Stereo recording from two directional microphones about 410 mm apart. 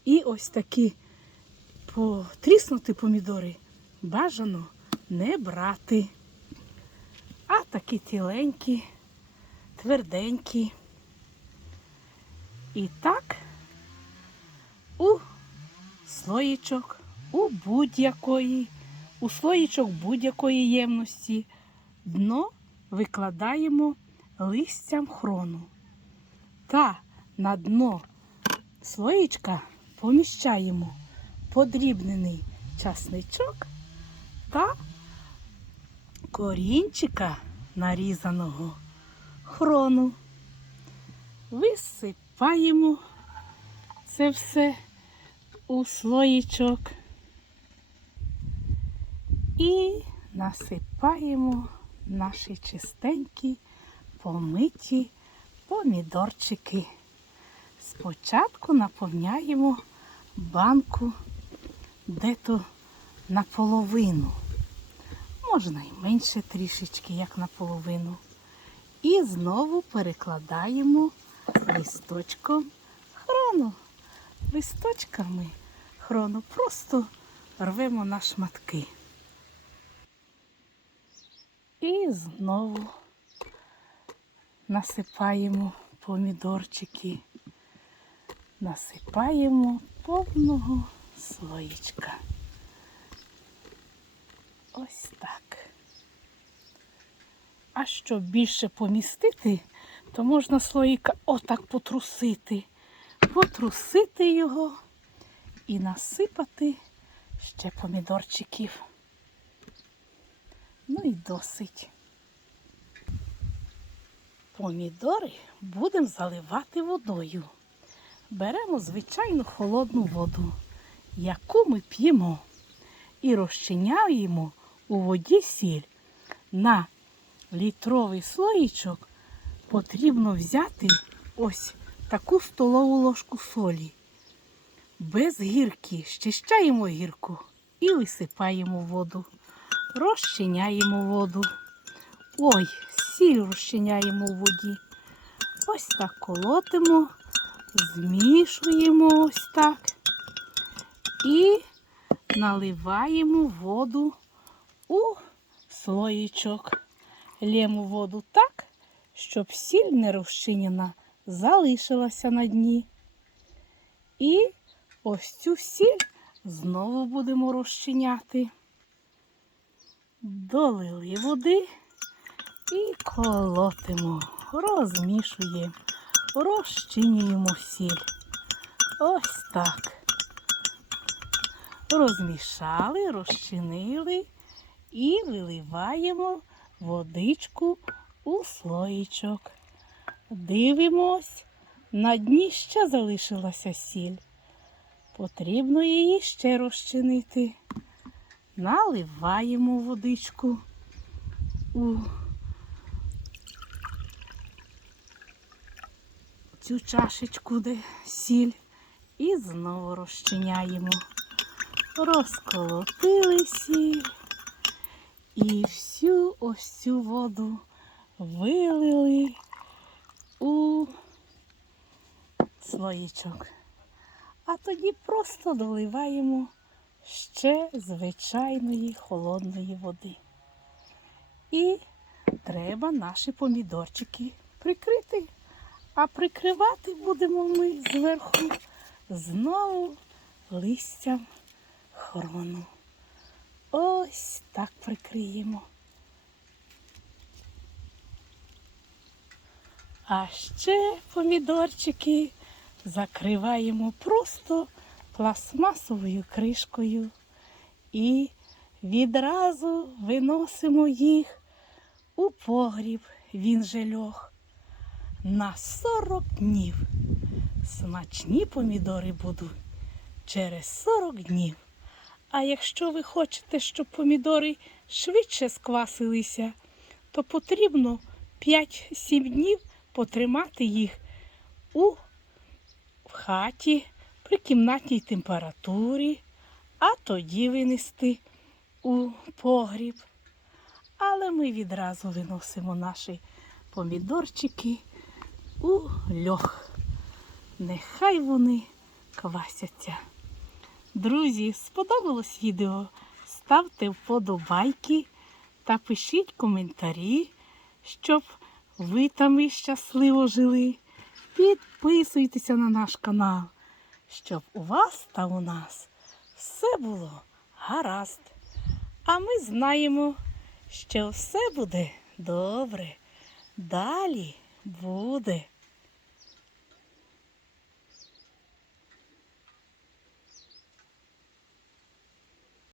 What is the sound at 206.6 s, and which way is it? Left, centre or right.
Speech, centre.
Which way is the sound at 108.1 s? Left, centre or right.
Centre.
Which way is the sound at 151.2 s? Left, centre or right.
Centre.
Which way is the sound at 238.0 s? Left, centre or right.
Centre.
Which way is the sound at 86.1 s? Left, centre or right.
Centre.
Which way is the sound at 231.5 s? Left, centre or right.
Centre.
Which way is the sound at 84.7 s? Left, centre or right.
Centre.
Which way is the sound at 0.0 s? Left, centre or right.
Centre.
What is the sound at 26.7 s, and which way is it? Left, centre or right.
Speech, centre.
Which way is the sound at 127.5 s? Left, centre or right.
Centre.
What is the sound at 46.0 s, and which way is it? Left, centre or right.
Speech, centre.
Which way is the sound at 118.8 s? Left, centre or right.
Centre.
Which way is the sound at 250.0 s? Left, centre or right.
Centre.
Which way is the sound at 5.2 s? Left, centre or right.
Centre.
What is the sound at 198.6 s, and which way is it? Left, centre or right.
Speech, centre.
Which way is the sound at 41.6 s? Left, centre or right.
Centre.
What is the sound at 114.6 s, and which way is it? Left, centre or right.
Speech, centre.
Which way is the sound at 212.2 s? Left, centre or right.
Centre.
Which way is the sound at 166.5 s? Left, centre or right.
Centre.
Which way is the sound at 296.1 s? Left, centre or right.
Centre.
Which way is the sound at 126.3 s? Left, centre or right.
Centre.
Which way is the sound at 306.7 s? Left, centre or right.
Centre.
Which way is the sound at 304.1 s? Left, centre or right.
Centre.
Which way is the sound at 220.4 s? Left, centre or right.
Centre.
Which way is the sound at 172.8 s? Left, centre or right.
Centre.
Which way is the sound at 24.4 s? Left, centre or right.
Centre.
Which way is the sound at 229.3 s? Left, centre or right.
Centre.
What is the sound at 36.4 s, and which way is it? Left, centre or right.
Speech, centre.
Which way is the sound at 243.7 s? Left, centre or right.
Centre.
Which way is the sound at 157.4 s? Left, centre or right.
Centre.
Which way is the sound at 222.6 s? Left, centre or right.
Centre.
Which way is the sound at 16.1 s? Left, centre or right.
Centre.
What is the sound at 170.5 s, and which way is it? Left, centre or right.
Speech, centre.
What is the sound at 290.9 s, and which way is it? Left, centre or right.
Speech, centre.